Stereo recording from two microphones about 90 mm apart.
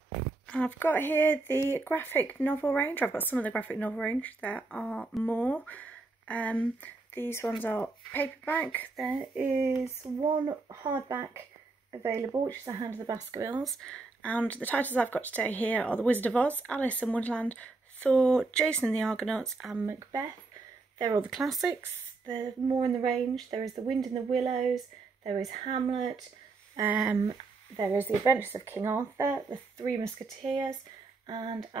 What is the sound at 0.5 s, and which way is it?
Speech, 10° left (ahead or behind).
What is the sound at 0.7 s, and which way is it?
Speech, 25° left (ahead or behind).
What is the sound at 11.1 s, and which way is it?
A woman's voice, 25° right (ahead or behind).